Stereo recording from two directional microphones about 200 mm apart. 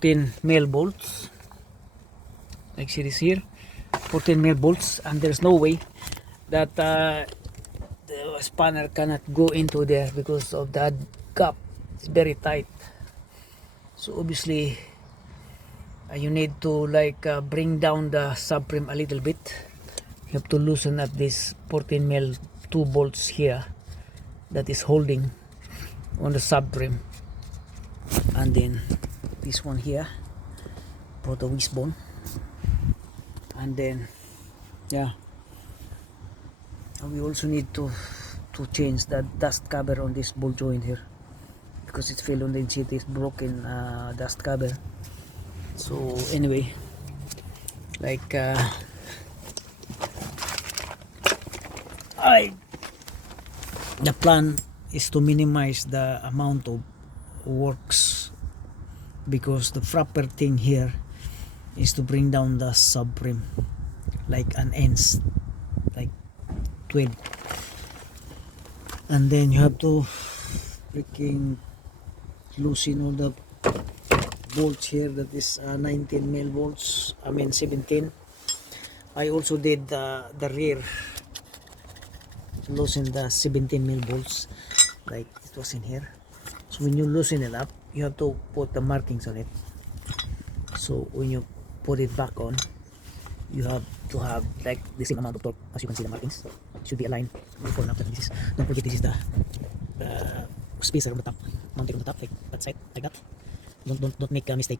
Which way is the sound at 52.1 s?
15° left (ahead or behind).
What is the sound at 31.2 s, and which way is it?
Speech, 15° left (ahead or behind).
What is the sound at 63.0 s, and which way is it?
Speech, 40° left (ahead or behind).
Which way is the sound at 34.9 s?
30° left (ahead or behind).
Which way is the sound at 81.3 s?
5° right (ahead or behind).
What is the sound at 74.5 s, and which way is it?
Speech, 35° left (ahead or behind).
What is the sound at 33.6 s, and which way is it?
Speech, 45° left (ahead or behind).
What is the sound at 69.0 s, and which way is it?
Speech, 40° left (ahead or behind).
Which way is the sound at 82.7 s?
25° left (ahead or behind).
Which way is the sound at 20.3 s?
10° right (ahead or behind).